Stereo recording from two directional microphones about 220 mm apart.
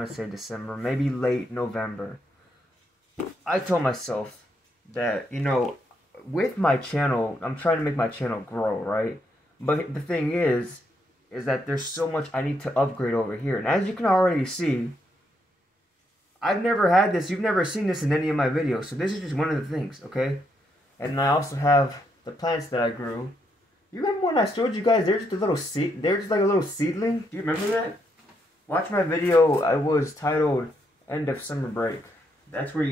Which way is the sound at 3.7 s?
Centre (ahead or behind).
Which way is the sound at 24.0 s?
20° left (ahead or behind).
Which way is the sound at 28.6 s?
10° left (ahead or behind).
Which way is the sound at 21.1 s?
15° left (ahead or behind).